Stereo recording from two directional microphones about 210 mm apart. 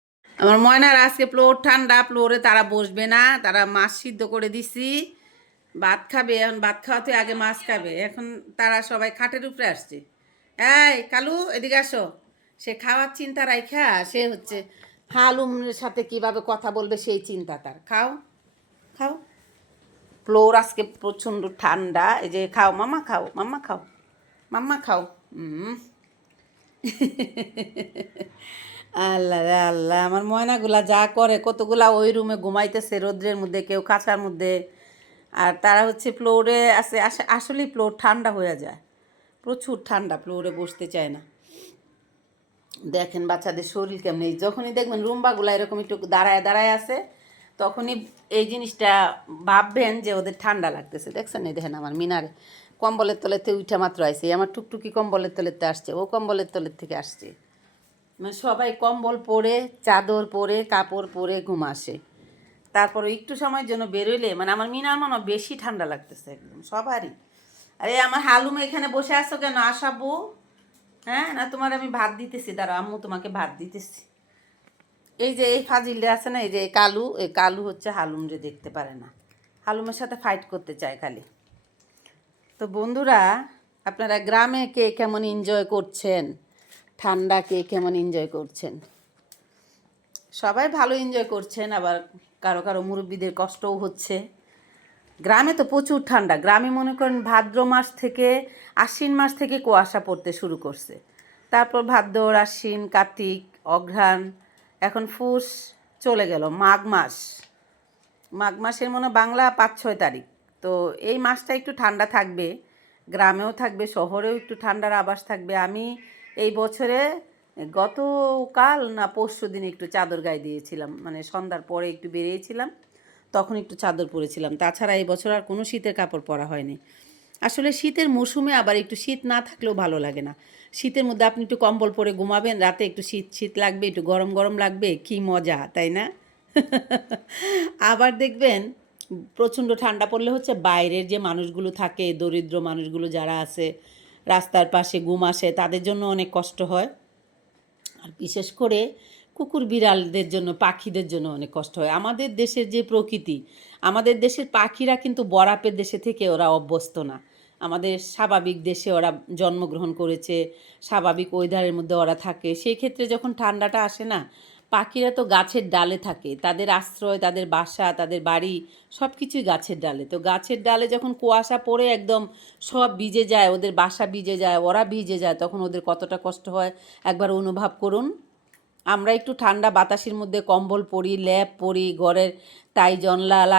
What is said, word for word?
আমার ময়নার আজকে ফ্লোর ঠান্ডা, ফ্লোরে তারা বসবে না। তারা মাছ সিদ্ধ করে দিছি, ভাত খাবে। এখন ভাত খাওয়াতে আগে মাছ খাবে। এখন তারা সবাই খাটের উপরে আসছে। এই কালু এদিকে আসো। সে খাওয়ার চিন্তা রাইখা সে হচ্ছে হালুমের সাথে কিভাবে কথা বলবে সেই চিন্তা তার। খাও খাও। ফ্লোর আজকে প্রচণ্ড ঠান্ডা। এই যে খাও মামা, খাও মাম্মা, খাও মাম্মা, খাও। হুম আল্লাহ রে আল্লাহ, আমার ময়নাগুলা যা করে, কতগুলা ওই রুমে ঘুমাইতেছে রোদ্রের মধ্যে, কেউ কাঁচার মধ্যে। আর তারা হচ্ছে ফ্লোরে আছে। আসলেই ফ্লোর ঠান্ডা হয়ে যায়, প্রচুর ঠান্ডা, ফ্লোরে বসতে চায় না। দেখেন বাচ্চাদের শরীর কেমন। যখনই দেখবেন রুম্বাগুলা এরকম একটু দাঁড়ায় দাঁড়ায় আছে, তখনই এই জিনিসটা ভাববেন যে ওদের ঠান্ডা লাগতেছে। দেখছেন এই দেখেন আমার মিনারে কম্বলের তলেতে উঠা মাত্র আসছে। আমার টুকটুকি কম্বলের তলেতে আসছে, ও কম্বলের তলের থেকে আসছে। মানে সবাই কম্বল পরে, চাদর পরে, কাপড় পরে ঘুম আসে। তারপরে একটু সময়ের জন্য বেরোলে মানে আমার মিনার মনে বেশি ঠান্ডা লাগতেছে একদম সবারই। আরে আমার হালুমে এখানে বসে আসো কেন? আসাবো হ্যাঁ না, তোমার আমি ভাত দিতেছি, দাঁড়াও আম্মু তোমাকে ভাত দিতেছি। এই যে এই ফাজিলটা আছে না, এই যে কালু, এই কালু হচ্ছে হালুম যে দেখতে পারে না, হালুমের সাথে ফাইট করতে চায় খালি। তো বন্ধুরা, আপনারা গ্রামে কে কেমন এনজয় করছেন, ঠান্ডা কে কেমন এনজয় করছেন? সবাই ভালো এনজয় করছেন, আবার কারো কারো মুরব্বীদের কষ্টও হচ্ছে। গ্রামে তো প্রচুর ঠান্ডা। গ্রামে মনে করেন ভাদ্র মাস থেকে আশ্বিন মাস থেকে কুয়াশা পড়তে শুরু করছে। তারপর ভাদ্র, আশ্বিন, কার্তিক, অঘ্রাণ, এখন ফুস চলে গেল মাঘ মাস। মাঘ মাসের মনে বাংলা পাঁচ ছয় তারিখ। তো এই মাসটা একটু ঠান্ডা থাকবে, গ্রামেও থাকবে, শহরেও একটু ঠান্ডার আভাস থাকবে। আমি এই বছরে গতকাল না পরশু দিন একটু চাদর গায়ে দিয়েছিলাম, মানে সন্ধ্যার পরে একটু বেরিয়েছিলাম, তখন একটু চাদর পরেছিলাম। তাছাড়া এই বছর আর কোনো শীতের কাপড় পরা হয়নি। আসলে শীতের মৌসুমে আবার একটু শীত না থাকলেও ভালো লাগে না। শীতের মধ্যে আপনি একটু কম্বল পরে ঘুমাবেন, রাতে একটু শীত শীত লাগবে, একটু গরম গরম লাগবে, কি মজা তাই না? আবার দেখবেন প্রচণ্ড ঠান্ডা পড়লে হচ্ছে বাইরের যে মানুষগুলো থাকে, দরিদ্র মানুষগুলো যারা আছে রাস্তার পাশে ঘুম আসে, তাদের জন্য অনেক কষ্ট হয়। আর বিশেষ করে কুকুর বিড়ালদের জন্য, পাখিদের জন্য অনেক কষ্ট হয়। আমাদের দেশের যে প্রকৃতি, আমাদের দেশের পাখিরা কিন্তু বরাপের দেশে থেকে ওরা অভ্যস্ত না। আমাদের স্বাভাবিক দেশে ওরা জন্মগ্রহণ করেছে, স্বাভাবিক ওয়েদারের মধ্যে ওরা থাকে। সেই ক্ষেত্রে যখন ঠান্ডাটা আসে না, পাখিরা তো গাছের ডালে থাকে, তাদের আশ্রয়, তাদের বাসা, তাদের বাড়ি সব কিছুই গাছের ডালে। তো গাছের ডালে যখন কুয়াশা পড়ে একদম সব ভিজে যায়, ওদের বাসা ভিজে যায়, ওরা ভিজে যায়, তখন ওদের কতটা কষ্ট হয় একবার অনুভব করুন। আমরা একটু ঠান্ডা বাতাসের মধ্যে কম্বল পরি, ল্যাপ পরি, ঘরের তাই জানলা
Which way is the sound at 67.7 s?
Centre (ahead or behind).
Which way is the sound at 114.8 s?
10° right (ahead or behind).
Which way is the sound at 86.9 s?
15° left (ahead or behind).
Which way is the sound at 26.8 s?
40° right (ahead or behind).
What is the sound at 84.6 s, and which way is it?
A woman's voice, 5° left (ahead or behind).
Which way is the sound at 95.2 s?
20° right (ahead or behind).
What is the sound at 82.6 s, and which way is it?
A woman's voice, 15° right (ahead or behind).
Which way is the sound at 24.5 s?
25° right (ahead or behind).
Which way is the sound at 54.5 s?
10° left (ahead or behind).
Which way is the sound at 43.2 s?
15° right (ahead or behind).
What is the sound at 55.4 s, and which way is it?
Speech, 15° left (ahead or behind).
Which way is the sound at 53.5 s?
Centre (ahead or behind).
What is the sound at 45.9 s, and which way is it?
Speech, 15° right (ahead or behind).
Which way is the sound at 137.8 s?
40° right (ahead or behind).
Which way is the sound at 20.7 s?
25° right (ahead or behind).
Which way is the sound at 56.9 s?
15° left (ahead or behind).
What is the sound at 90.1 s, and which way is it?
A woman's voice, 20° right (ahead or behind).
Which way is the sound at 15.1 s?
25° right (ahead or behind).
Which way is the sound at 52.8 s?
20° left (ahead or behind).